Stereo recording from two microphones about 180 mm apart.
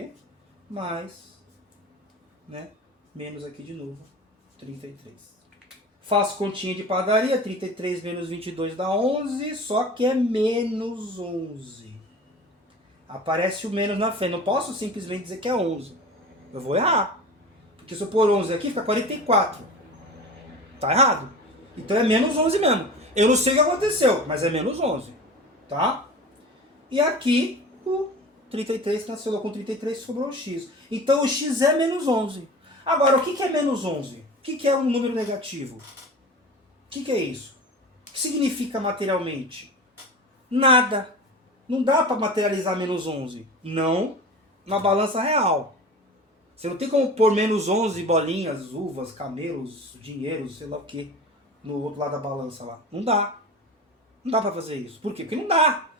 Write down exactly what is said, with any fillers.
mais, né, menos aqui de novo, trinta e três. Faço continha de padaria, trinta e três menos vinte e dois dá onze, só que é menos onze. Aparece o menos na frente, não posso simplesmente dizer que é onze. Eu vou errar. Porque se eu pôr onze aqui, fica quarenta e quatro. Tá errado. Então é menos onze mesmo. Eu não sei o que aconteceu, mas é menos onze. Tá? E aqui, o trinta e três cancelou com trinta e três, sobrou o x. Então o x é menos onze. Agora, o que é menos onze? O que é um número negativo? O que é isso? O que significa materialmente? Nada. Não dá para materializar menos onze. Não na balança real. Você não tem como pôr menos onze bolinhas, uvas, camelos, dinheiro, sei lá o que, no outro lado da balança lá. Não dá. Não dá para fazer isso. Por quê? Porque não dá.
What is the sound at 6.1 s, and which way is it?
Speech, 30° right (ahead or behind).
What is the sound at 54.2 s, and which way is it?
Speech, 35° right (ahead or behind).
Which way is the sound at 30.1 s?
25° right (ahead or behind).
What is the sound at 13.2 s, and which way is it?
Speech, 30° right (ahead or behind).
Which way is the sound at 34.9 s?
30° right (ahead or behind).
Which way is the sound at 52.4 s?
30° right (ahead or behind).